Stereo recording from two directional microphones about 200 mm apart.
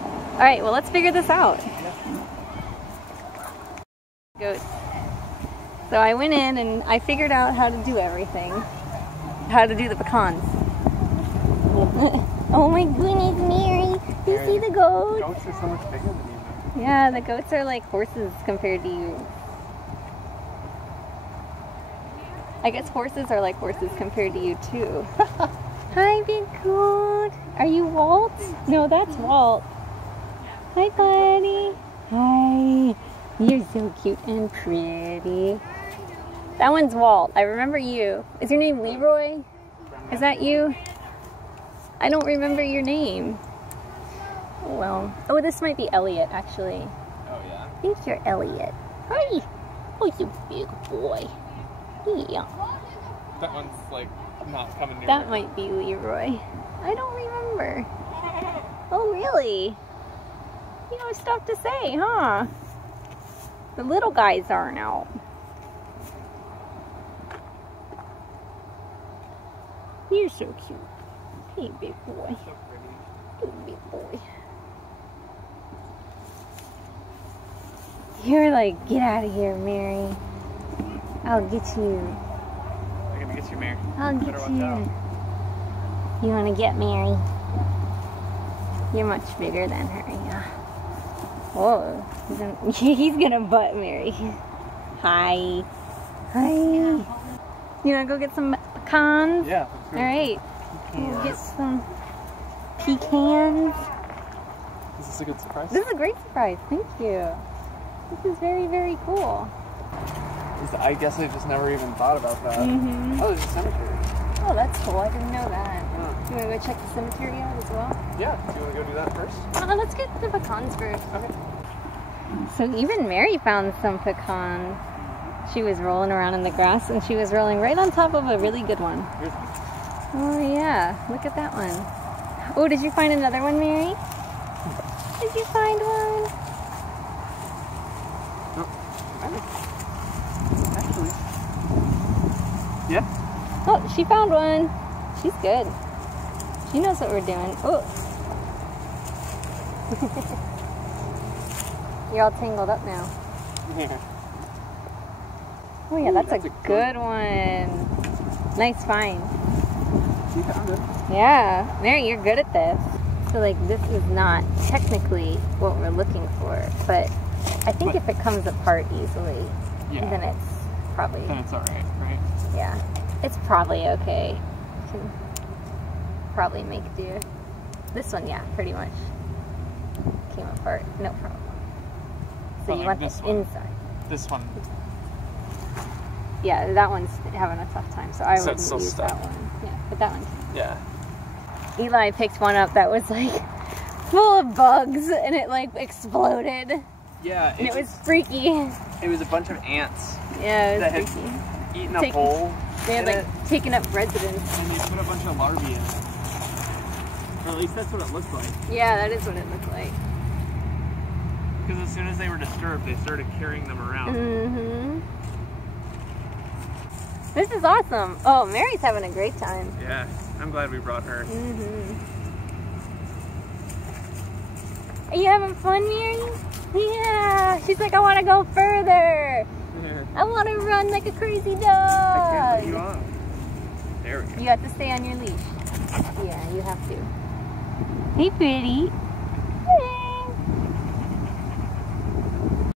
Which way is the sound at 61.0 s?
5° right (ahead or behind).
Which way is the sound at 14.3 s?
15° left (ahead or behind).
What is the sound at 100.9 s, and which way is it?
Speech, 10° left (ahead or behind).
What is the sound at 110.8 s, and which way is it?
Speech, 40° left (ahead or behind).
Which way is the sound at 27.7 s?
20° right (ahead or behind).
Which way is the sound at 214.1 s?
15° right (ahead or behind).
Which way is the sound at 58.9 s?
15° right (ahead or behind).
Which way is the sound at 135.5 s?
5° right (ahead or behind).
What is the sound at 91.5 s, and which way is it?
Speech, 10° right (ahead or behind).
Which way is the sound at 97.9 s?
10° right (ahead or behind).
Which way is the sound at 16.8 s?
5° left (ahead or behind).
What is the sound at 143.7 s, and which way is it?
Speech, 5° right (ahead or behind).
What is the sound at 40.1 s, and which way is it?
Speech, 10° left (ahead or behind).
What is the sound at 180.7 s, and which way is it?
Speech, 10° right (ahead or behind).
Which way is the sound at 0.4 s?
5° right (ahead or behind).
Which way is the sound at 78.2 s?
Centre (ahead or behind).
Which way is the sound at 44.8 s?
10° right (ahead or behind).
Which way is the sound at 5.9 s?
5° right (ahead or behind).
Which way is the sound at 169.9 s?
10° right (ahead or behind).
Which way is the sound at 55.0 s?
25° right (ahead or behind).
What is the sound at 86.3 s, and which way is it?
A woman's voice, 20° right (ahead or behind).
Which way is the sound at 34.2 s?
15° right (ahead or behind).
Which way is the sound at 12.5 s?
10° right (ahead or behind).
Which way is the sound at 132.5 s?
5° right (ahead or behind).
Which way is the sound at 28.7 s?
35° right (ahead or behind).